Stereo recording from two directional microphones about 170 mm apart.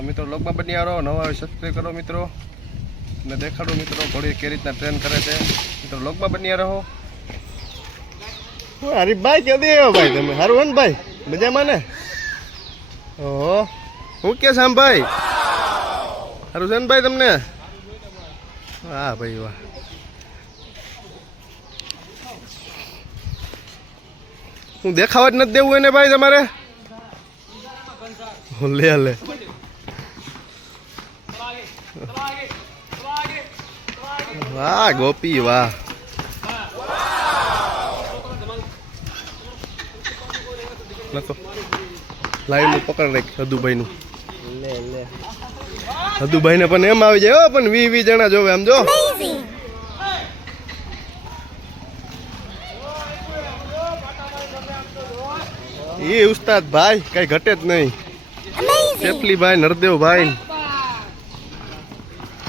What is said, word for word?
મિત્રો લોકમાં બની આવો નવા સબસ્ક્રાઈબ કરો મિત્રો ને દેખાડો મિત્રો ઘોડી કે રીતના ટ્રેન કરે છે મિત્રો લોકમાં બની રહો હરીફભાઈ કે દેવો ભાઈ તમે હારું ને ભાઈ મજામાં ને ઓહો હું કે સામ ભાઈ હારું છે ને ભાઈ તમને હા ભાઈ વાહ હું દેખાવા જ નથી દેવું એને ભાઈ તમારે લે લે વાહ ગોપી વાહ લખો લાઈવ નું પકડ રાખ હદુભાઈ નું લે લે હદુભાઈ ને પણ એમ આવી જાય પણ વી વી જણા જોવે આમ જો એ ઉસ્તાદ ભાઈ કઈ ઘટે જ નહીં ચેપલી ભાઈ નરદેવ ભાઈ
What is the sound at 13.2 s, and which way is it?
Speech, 5° right (ahead or behind).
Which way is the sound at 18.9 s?
10° left (ahead or behind).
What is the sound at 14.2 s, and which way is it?
A man's voice, 15° left (ahead or behind).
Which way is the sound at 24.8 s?
10° left (ahead or behind).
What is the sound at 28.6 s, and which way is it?
Speech, 5° left (ahead or behind).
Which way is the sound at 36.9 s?
Centre (ahead or behind).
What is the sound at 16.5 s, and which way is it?
A man's voice, 10° left (ahead or behind).